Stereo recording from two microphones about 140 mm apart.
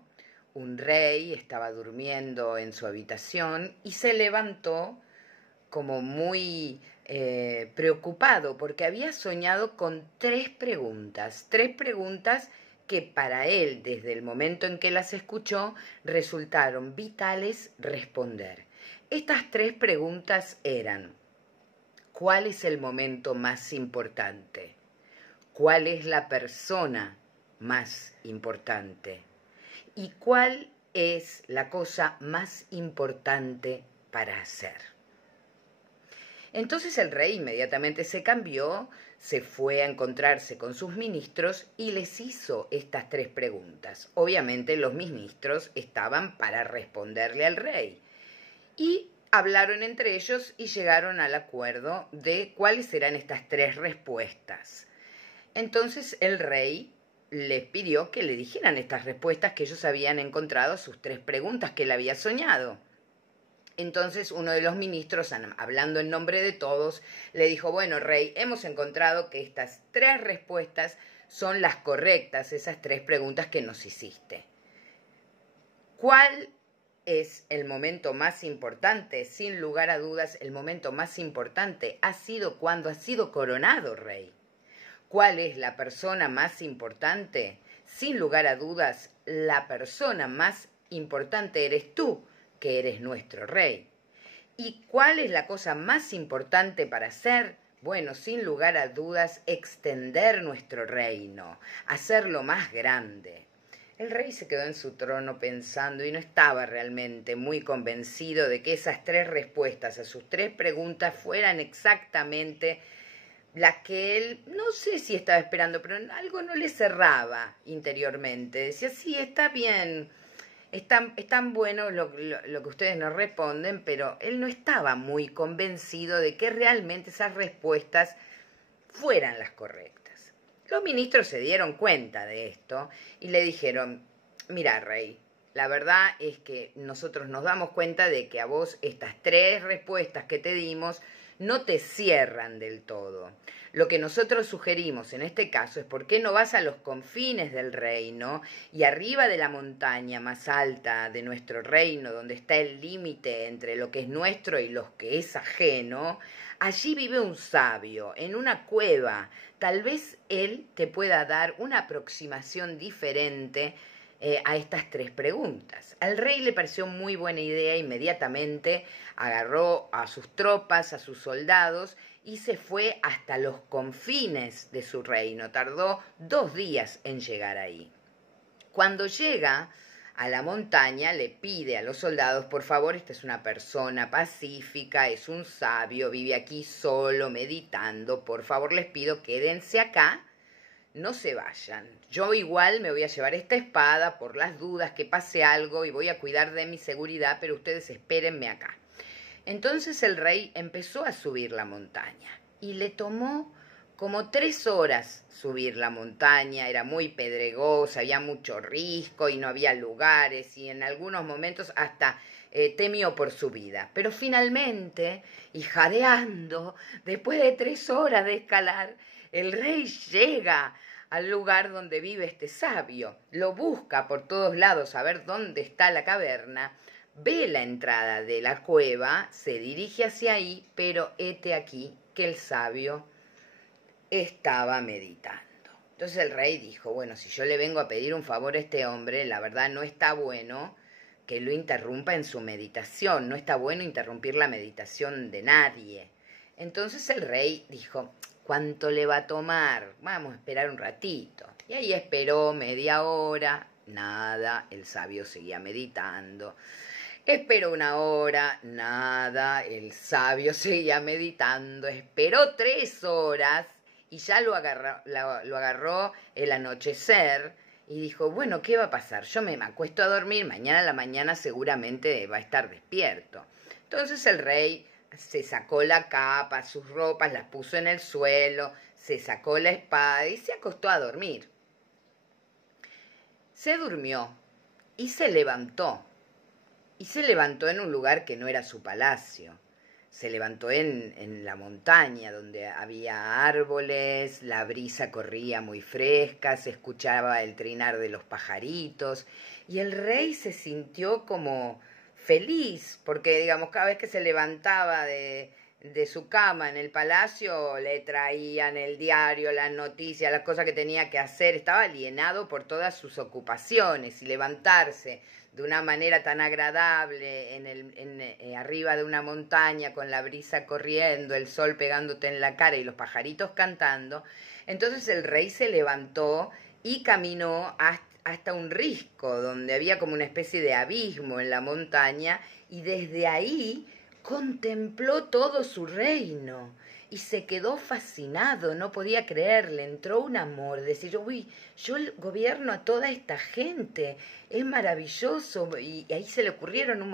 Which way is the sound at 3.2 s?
30° left (ahead or behind).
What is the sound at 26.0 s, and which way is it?
Speech, 15° left (ahead or behind).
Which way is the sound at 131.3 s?
15° left (ahead or behind).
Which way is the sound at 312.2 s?
20° left (ahead or behind).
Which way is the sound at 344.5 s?
20° left (ahead or behind).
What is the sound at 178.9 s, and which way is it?
Speech, 15° left (ahead or behind).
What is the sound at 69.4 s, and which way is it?
Speech, 20° left (ahead or behind).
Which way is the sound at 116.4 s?
20° left (ahead or behind).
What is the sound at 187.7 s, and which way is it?
Speech, 15° left (ahead or behind).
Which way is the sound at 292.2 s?
15° left (ahead or behind).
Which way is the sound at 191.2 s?
20° left (ahead or behind).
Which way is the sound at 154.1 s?
20° left (ahead or behind).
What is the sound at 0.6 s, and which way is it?
Speech, 25° left (ahead or behind).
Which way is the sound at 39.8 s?
20° left (ahead or behind).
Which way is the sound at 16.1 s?
20° left (ahead or behind).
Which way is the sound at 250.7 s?
20° left (ahead or behind).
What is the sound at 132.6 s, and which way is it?
Speech, 20° left (ahead or behind).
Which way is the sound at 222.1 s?
25° left (ahead or behind).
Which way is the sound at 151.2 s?
15° left (ahead or behind).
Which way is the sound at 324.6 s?
25° left (ahead or behind).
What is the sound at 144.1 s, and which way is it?
Speech, 15° left (ahead or behind).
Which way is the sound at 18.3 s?
25° left (ahead or behind).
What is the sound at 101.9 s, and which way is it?
Speech, 20° left (ahead or behind).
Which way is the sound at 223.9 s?
20° left (ahead or behind).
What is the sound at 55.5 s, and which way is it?
Speech, 20° left (ahead or behind).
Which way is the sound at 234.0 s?
15° left (ahead or behind).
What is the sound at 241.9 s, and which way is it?
Speech, 20° left (ahead or behind).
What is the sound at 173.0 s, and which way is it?
Speech, 20° left (ahead or behind).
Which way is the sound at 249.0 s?
20° left (ahead or behind).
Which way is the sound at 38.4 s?
15° left (ahead or behind).